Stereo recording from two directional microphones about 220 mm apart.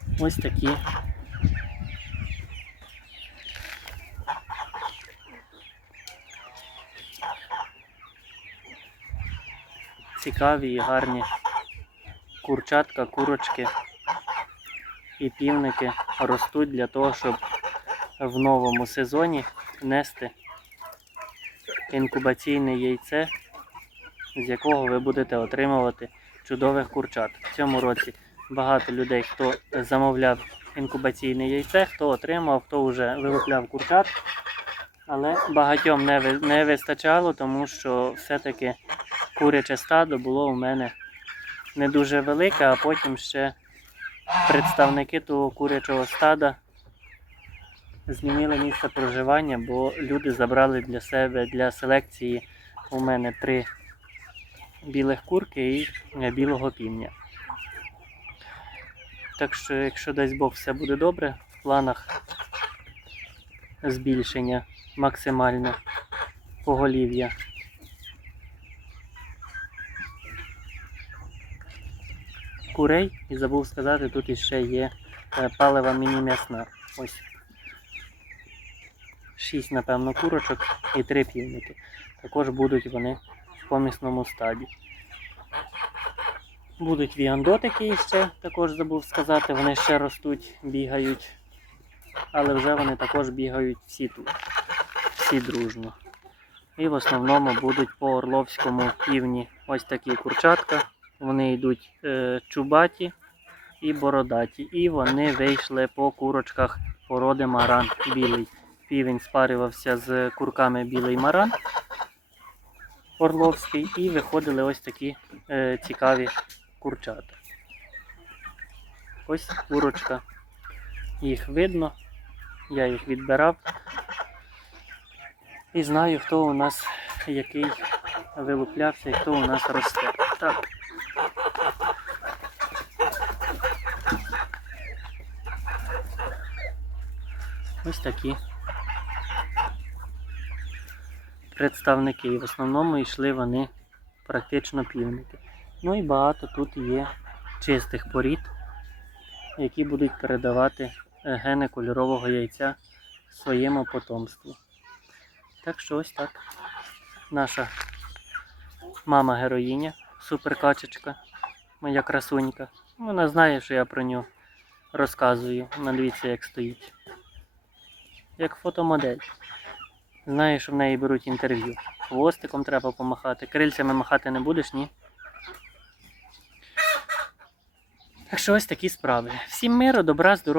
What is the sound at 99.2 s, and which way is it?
Speech, centre (ahead or behind).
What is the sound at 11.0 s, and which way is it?
Chicken, 20° left (ahead or behind).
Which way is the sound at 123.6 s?
50° left (ahead or behind).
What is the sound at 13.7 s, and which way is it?
Fowl, 20° left (ahead or behind).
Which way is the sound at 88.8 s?
15° left (ahead or behind).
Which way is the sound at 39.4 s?
Centre (ahead or behind).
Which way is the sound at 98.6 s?
50° left (ahead or behind).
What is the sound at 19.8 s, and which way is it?
Speech, centre (ahead or behind).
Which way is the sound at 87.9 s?
45° left (ahead or behind).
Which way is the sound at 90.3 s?
10° left (ahead or behind).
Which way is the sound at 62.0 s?
40° left (ahead or behind).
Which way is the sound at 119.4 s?
50° left (ahead or behind).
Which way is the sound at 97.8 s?
5° right (ahead or behind).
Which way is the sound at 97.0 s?
45° left (ahead or behind).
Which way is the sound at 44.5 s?
Centre (ahead or behind).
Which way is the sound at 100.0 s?
50° left (ahead or behind).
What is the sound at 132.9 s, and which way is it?
Chicken, 35° right (ahead or behind).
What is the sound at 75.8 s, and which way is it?
Speech, 45° left (ahead or behind).